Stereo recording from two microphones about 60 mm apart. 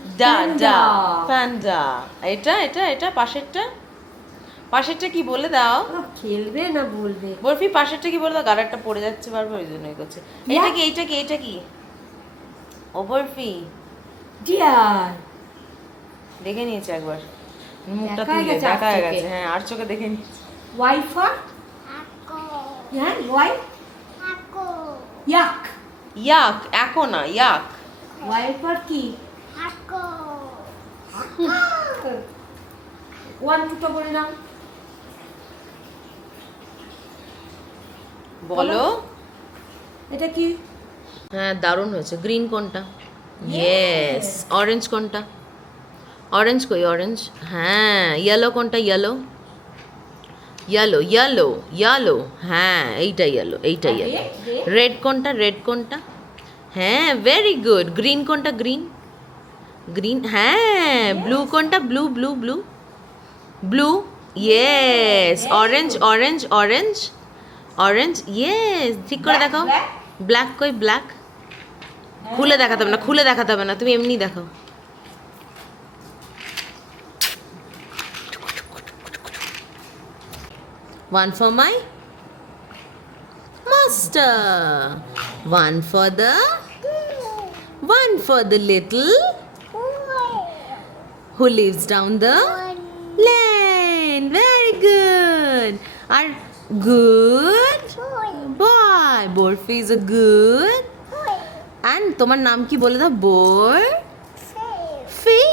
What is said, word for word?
ডা ডা প্যান্ডা। এটা এটা এটা পাশেরটা পাশেরটা কি বলে দাও? খেলবে না বলবে? বরফি পাশেরটা কি বলে দাও? গাড়ারটা পড়ে যাচ্ছে বারবার ওই জন্যই করছে। এটা কি এইটা কি এইটা কি? ও বরফি ডিয়ার দেখে নিয়েছে একবার, মুখটা তুলে দেখা গেছে। হ্যাঁ আর চোখে দেখে নিয়েছে। ওয়াইফা আকো। হ্যাঁ ওয়াই আকো। ইয়াক ইয়াক আকো না ইয়াক। ওয়াইফার কি? আকো। ওয়ান টুটা বলে নাও বলো। এটা কি? হ্যাঁ দারুণ হয়েছে। গ্রিন কোনটা? ইয়েস। অরেঞ্জ কোনটা? অরেঞ্জ কই অরেঞ্জ? হ্যাঁ। ইয়েলো কোনটা? ইয়েলো ইয়েলো ইয়েলো ইয়েলো হ্যাঁ এইটা ইয়েলো এইটা ইয়েলো। রেড কোনটা? রেড কোনটা? হ্যাঁ ভেরি গুড। গ্রিন কোনটা? গ্রিন গ্রিন হ্যাঁ। ব্লু কোনটা? Blue blue blue blue yes. Orange orange orange orange yes. ঠিক করে দেখাও। ব্ল্যাক কই? ব্ল্যাক খুলে দেখাতে হবে না, খুলে দেখাতে হবে না, তুমি এমনি দেখাও। One for my master, one for the one for the little who lives down the lane. Very good. Are good boy. Borfi is a good. And তোমার নাম কি বলে দাও? বোর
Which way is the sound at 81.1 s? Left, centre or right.
Right.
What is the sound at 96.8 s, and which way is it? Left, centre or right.
Speech, right.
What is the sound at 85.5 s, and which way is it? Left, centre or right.
A woman's voice, right.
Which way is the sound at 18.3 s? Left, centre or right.
Right.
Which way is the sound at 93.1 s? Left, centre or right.
Right.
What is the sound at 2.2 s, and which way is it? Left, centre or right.
A woman's voice, centre.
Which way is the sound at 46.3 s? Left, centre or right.
Centre.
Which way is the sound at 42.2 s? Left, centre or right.
Centre.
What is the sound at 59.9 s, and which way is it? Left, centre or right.
Speech, centre.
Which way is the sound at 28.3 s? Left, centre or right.
Right.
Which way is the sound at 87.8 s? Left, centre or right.
Right.